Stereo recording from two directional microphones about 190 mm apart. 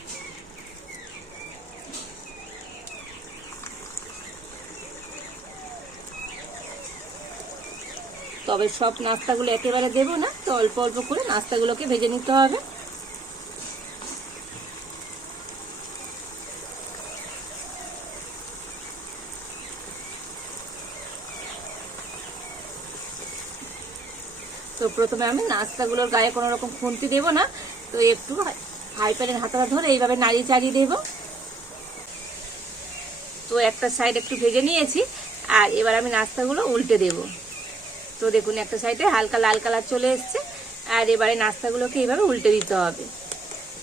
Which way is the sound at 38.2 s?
5° right (ahead or behind).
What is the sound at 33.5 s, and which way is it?
Speech, centre (ahead or behind).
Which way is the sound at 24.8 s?
20° right (ahead or behind).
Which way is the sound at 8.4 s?
25° right (ahead or behind).